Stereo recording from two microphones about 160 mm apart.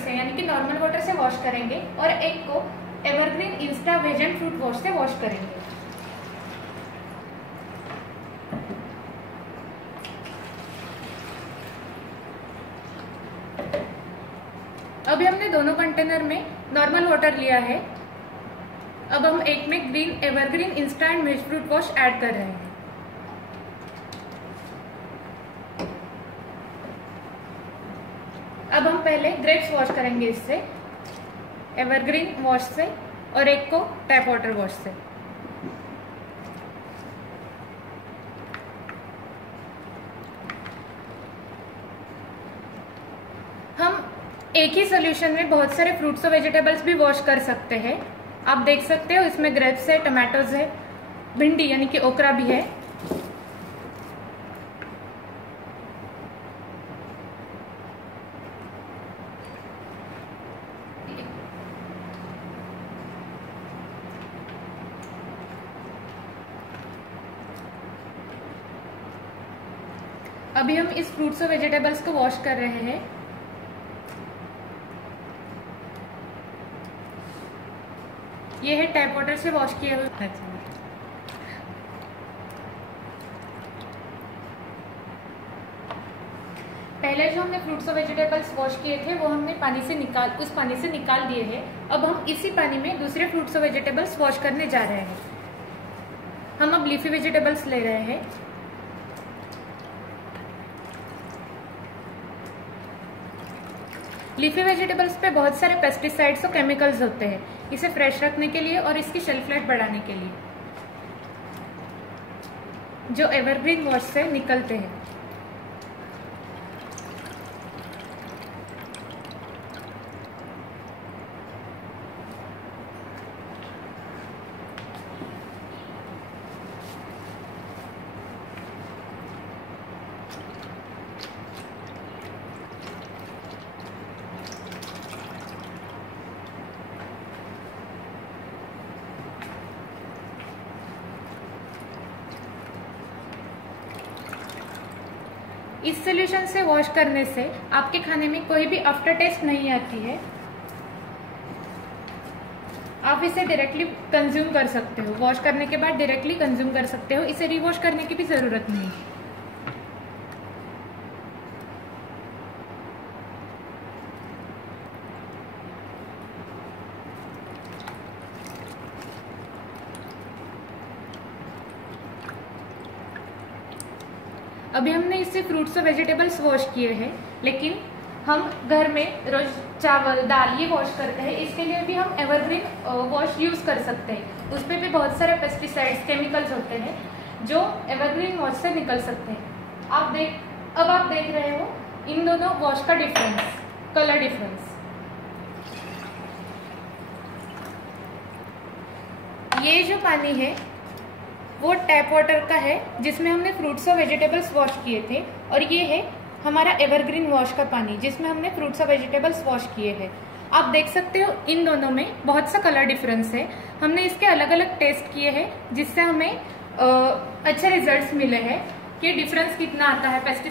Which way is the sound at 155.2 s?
70° left (ahead or behind).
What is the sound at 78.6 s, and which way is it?
A woman's voice, 90° left.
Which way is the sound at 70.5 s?
70° left (ahead or behind).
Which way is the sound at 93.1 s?
75° left (ahead or behind).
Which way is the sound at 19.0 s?
80° left.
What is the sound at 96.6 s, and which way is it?
A woman's voice, 85° left.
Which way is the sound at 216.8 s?
60° left (ahead or behind).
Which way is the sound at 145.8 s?
80° left.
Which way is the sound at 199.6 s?
65° left (ahead or behind).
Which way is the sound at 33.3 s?
90° left.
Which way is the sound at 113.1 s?
70° left (ahead or behind).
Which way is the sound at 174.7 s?
90° left.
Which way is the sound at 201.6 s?
65° left (ahead or behind).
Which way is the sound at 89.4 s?
30° left (ahead or behind).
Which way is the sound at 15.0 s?
75° left (ahead or behind).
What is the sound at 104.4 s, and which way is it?
A woman's voice, 90° left.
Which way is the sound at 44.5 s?
90° left.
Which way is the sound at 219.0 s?
90° left.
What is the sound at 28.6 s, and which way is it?
A woman's voice, 60° left (ahead or behind).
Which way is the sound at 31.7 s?
70° left (ahead or behind).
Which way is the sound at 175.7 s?
90° left.